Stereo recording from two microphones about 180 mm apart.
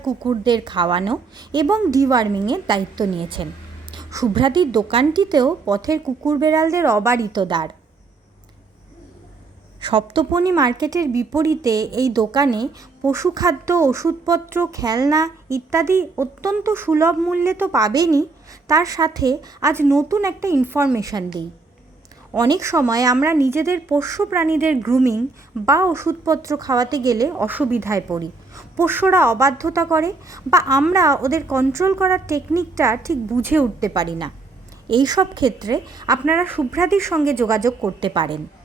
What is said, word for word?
কুকুরদের খাওয়ানো এবং ডিওয়ার্মিংয়ের দায়িত্ব নিয়েছেন। শুভ্রাদির দোকানটিতেও পথের কুকুর বেড়ালদের অবারিত দ্বার। সপ্তপনী মার্কেটের বিপরীতে এই দোকানে পশুখাদ্য, ওষুধপত্র, খেলনা ইত্যাদি অত্যন্ত সুলভ মূল্যে তো পাবেনই, তার সাথে আজ নতুন একটা ইনফরমেশান দিই। অনেক সময় আমরা নিজেদের পোষ্য প্রাণীদের গ্রুমিং বা ওষুধপত্র খাওয়াতে গেলে অসুবিধায় পড়ি। পোষ্যরা অবাধ্যতা করে বা আমরা ওদের কন্ট্রোল করার টেকনিকটা ঠিক বুঝে উঠতে পারি না। এই সব ক্ষেত্রে আপনারা শুভ্রাদির সঙ্গে যোগাযোগ করতে পারেন।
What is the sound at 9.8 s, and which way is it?
A woman's voice, 25° right (ahead or behind).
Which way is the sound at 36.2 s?
10° right (ahead or behind).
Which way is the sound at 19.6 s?
15° right (ahead or behind).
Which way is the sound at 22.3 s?
20° right (ahead or behind).